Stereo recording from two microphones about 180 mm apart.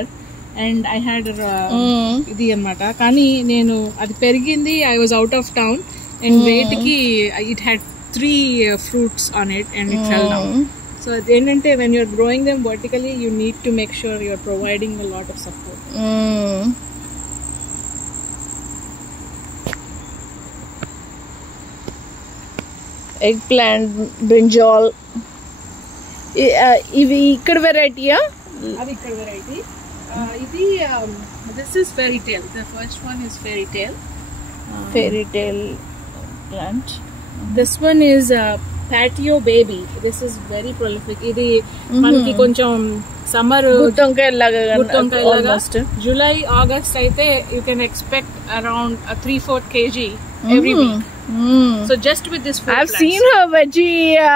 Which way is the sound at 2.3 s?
60° left (ahead or behind).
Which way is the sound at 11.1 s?
75° left (ahead or behind).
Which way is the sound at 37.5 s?
65° right (ahead or behind).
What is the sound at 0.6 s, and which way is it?
Speech, 45° left (ahead or behind).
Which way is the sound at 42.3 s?
30° right (ahead or behind).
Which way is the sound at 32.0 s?
80° right.